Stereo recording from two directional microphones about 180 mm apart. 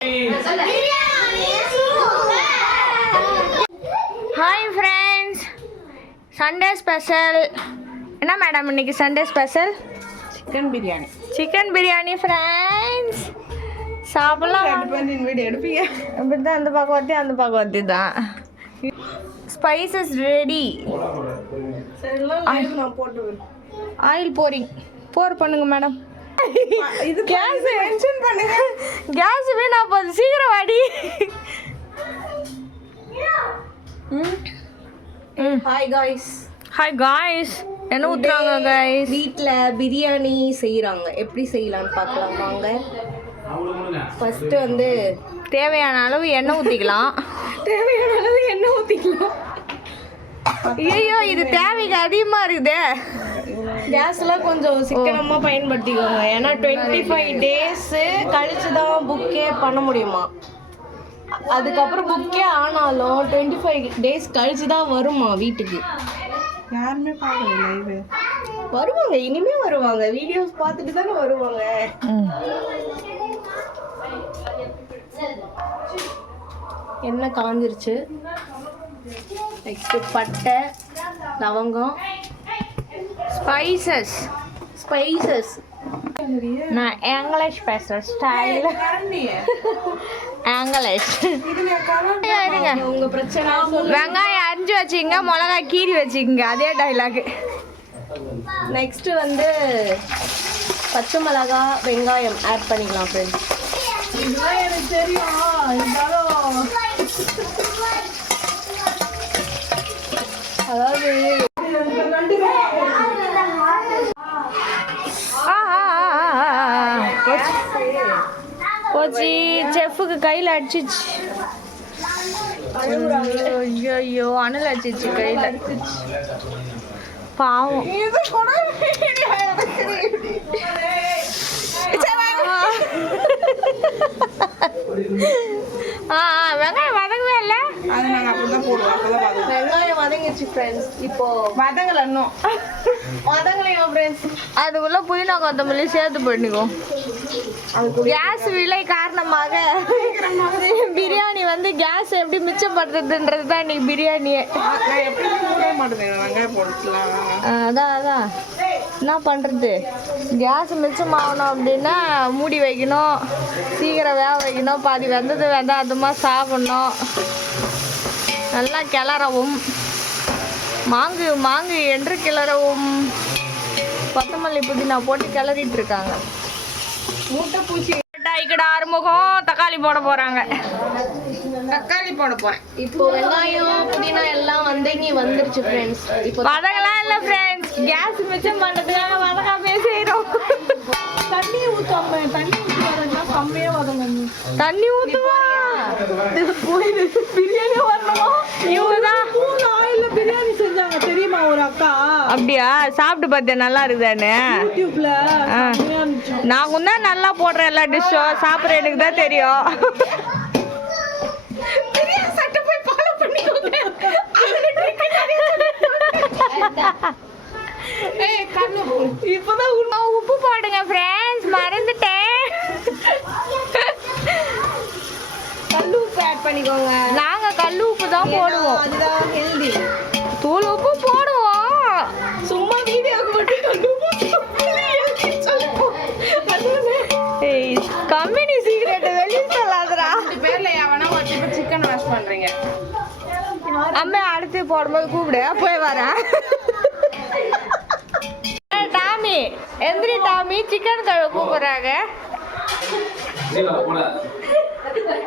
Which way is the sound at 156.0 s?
65° right (ahead or behind).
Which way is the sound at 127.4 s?
Centre (ahead or behind).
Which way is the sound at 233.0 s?
40° right (ahead or behind).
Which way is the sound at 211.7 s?
65° right (ahead or behind).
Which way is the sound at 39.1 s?
60° right (ahead or behind).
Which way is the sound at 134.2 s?
20° right (ahead or behind).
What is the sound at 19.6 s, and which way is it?
A woman's voice, 5° left (ahead or behind).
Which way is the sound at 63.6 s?
35° right (ahead or behind).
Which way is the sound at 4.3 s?
5° right (ahead or behind).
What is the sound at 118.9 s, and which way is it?
A woman's voice, 35° right (ahead or behind).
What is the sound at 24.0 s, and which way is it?
A woman's voice, 50° right (ahead or behind).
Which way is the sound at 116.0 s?
20° right (ahead or behind).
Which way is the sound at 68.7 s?
55° right (ahead or behind).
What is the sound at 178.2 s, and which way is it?
Speech, centre (ahead or behind).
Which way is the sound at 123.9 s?
15° right (ahead or behind).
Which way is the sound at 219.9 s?
10° right (ahead or behind).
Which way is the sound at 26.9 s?
25° right (ahead or behind).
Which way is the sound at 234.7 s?
45° right (ahead or behind).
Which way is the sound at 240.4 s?
60° right (ahead or behind).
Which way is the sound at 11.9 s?
20° right (ahead or behind).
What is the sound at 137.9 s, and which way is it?
Speech, 60° right (ahead or behind).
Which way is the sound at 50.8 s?
10° left (ahead or behind).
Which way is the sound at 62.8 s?
10° right (ahead or behind).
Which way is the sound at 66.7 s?
60° right (ahead or behind).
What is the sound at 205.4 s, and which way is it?
A woman's voice, 10° left (ahead or behind).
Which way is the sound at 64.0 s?
50° right (ahead or behind).